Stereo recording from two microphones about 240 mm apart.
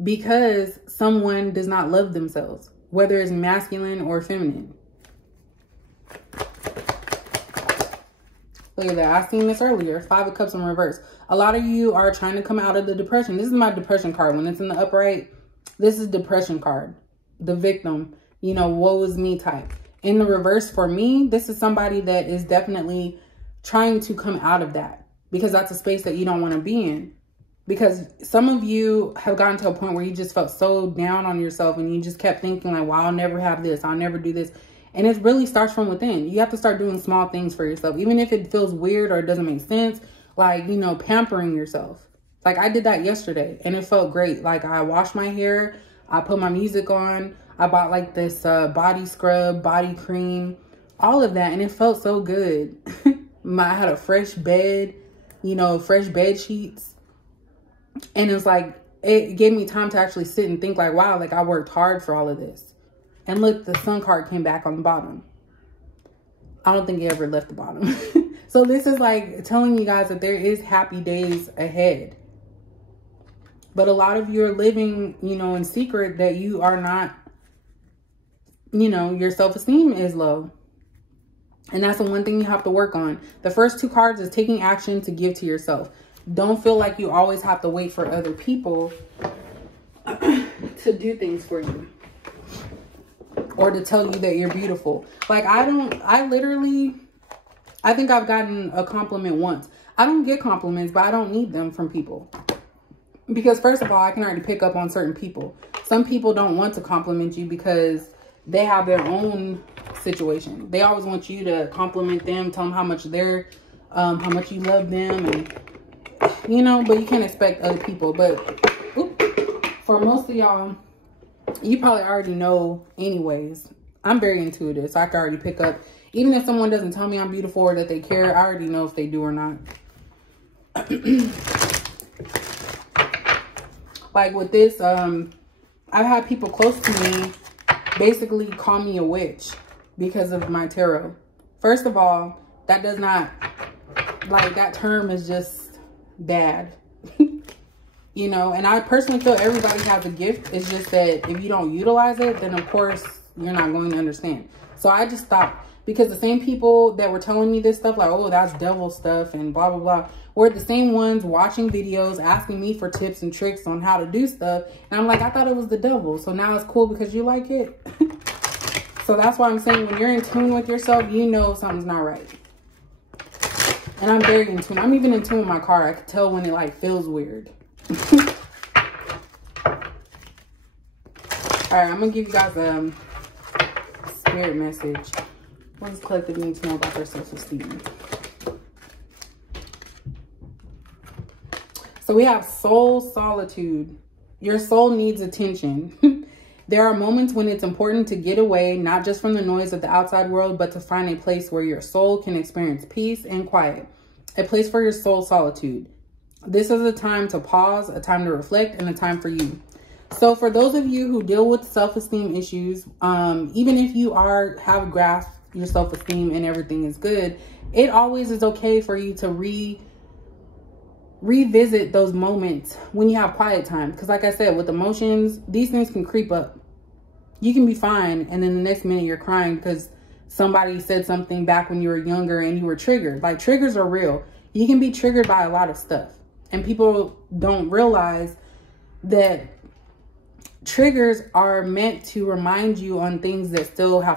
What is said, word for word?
because someone does not love themselves, whether it's masculine or feminine. Look at that. I seen this earlier. Five of Cups in reverse. A lot of you are trying to come out of the depression. This is my depression card. When it's in the upright, this is depression card. The victim, you know, woe is me type. In the reverse for me, this is somebody that is definitely trying to come out of that, because that's a space that you don't want to be in. Because some of you have gotten to a point where you just felt so down on yourself and you just kept thinking like, well, I'll never have this. I'll never do this. And it really starts from within. You have to start doing small things for yourself, even if it feels weird or it doesn't make sense. Like, you know, pampering yourself. Like I did that yesterday and it felt great. Like I washed my hair. I put my music on. I bought like this uh, body scrub, body cream, all of that. And it felt so good. my, I had a fresh bed, you know, fresh bed sheets. And it's like, it gave me time to actually sit and think like, wow, like I worked hard for all of this. And look, the Sun card came back on the bottom. I don't think it ever left the bottom. So this is like telling you guys that there is happy days ahead. But a lot of you are living, you know, in secret that you are not, you know, your self-esteem is low. And that's the one thing you have to work on. The first two cards is taking action to give to yourself. Don't feel like you always have to wait for other people to do things for you. Or to tell you that you're beautiful. Like I don't, I literally, I think I've gotten a compliment once. I don't get compliments, but I don't need them from people. Because first of all, I can already pick up on certain people. Some people don't want to compliment you because they have their own situation. They always want you to compliment them, tell them how much they're, um, how much you love them. And, you know, but you can't expect other people. But oops, for most of y'all, you probably already know anyways. I'm very intuitive, so I can already pick up. Even if someone doesn't tell me I'm beautiful or that they care, I already know if they do or not. Like with this, um, I've had people close to me basically call me a witch because of my tarot. First of all, that does not, like that term is just bad. You know, and I personally feel everybody has a gift. It's just that if you don't utilize it, then of course you're not going to understand. So I just stopped, because the same people that were telling me this stuff, like, oh, that's devil stuff and blah, blah, blah, were the same ones watching videos, asking me for tips and tricks on how to do stuff. And I'm like, I thought it was the devil. So now it's cool because you like it. So that's why I'm saying when you're in tune with yourself, you know something's not right. And I'm very in tune. I'm even in tune with my car. I can tell when it like feels weird. All right, I'm gonna give you guys a um, spirit message. What does collective need to know about their self-esteem? So we have soul solitude. Your soul needs attention. There are moments when it's important to get away, not just from the noise of the outside world, but to find a place where your soul can experience peace and quiet. A place for your soul solitude. This is a time to pause, a time to reflect, and a time for you. So for those of you who deal with self-esteem issues, um, even if you are have grasped your self-esteem and everything is good, it always is okay for you to re revisit those moments when you have quiet time. Because like I said, with emotions, these things can creep up. You can be fine, and then the next minute you're crying because somebody said something back when you were younger and you were triggered. Like, triggers are real. You can be triggered by a lot of stuff. And people don't realize that triggers are meant to remind you on things that still have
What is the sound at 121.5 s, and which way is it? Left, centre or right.
Speech, centre.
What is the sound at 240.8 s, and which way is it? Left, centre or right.
Speech, centre.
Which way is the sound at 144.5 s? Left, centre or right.
Centre.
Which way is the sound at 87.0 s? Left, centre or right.
Centre.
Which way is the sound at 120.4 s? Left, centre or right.
Left.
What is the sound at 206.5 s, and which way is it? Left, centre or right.
Speech, centre.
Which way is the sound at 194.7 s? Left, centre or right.
Centre.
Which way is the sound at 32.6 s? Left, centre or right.
Centre.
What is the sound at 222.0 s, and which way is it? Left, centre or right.
Speech, centre.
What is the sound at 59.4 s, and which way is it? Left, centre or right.
Speech, centre.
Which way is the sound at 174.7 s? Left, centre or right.
Centre.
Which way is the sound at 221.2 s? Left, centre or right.
Centre.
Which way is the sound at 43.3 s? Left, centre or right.
Centre.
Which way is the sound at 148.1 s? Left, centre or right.
Centre.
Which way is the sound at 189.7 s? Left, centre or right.
Left.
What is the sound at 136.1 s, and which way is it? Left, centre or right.
Speech, centre.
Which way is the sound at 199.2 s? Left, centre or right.
Centre.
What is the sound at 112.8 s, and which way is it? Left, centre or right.
Speech, centre.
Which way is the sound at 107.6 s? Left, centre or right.
Centre.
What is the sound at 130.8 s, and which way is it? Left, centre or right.
Speech, centre.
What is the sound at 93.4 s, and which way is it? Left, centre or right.
Speech, centre.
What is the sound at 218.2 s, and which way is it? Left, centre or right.
Speech, centre.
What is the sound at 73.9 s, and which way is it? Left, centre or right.
A woman's voice, centre.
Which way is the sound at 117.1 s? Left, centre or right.
Centre.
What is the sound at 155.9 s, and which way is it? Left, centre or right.
Speech, centre.